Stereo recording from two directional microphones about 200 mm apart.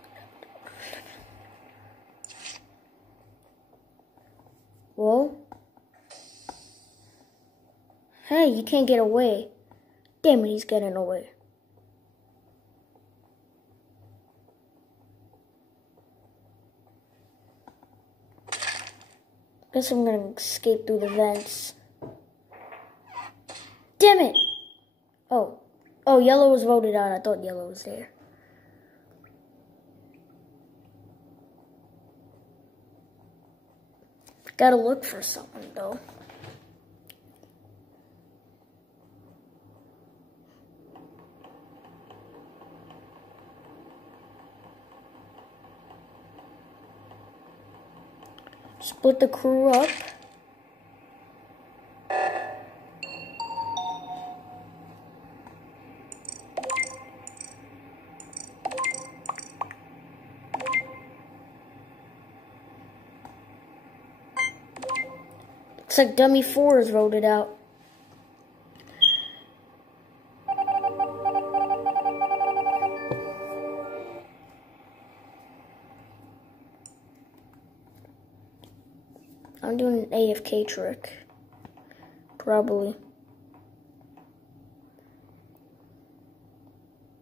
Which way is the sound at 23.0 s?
20° right (ahead or behind).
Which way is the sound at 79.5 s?
15° left (ahead or behind).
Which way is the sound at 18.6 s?
20° right (ahead or behind).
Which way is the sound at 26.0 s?
10° left (ahead or behind).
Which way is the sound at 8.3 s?
10° left (ahead or behind).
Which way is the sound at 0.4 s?
10° left (ahead or behind).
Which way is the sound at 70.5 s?
25° right (ahead or behind).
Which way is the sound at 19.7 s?
15° left (ahead or behind).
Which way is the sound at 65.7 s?
15° left (ahead or behind).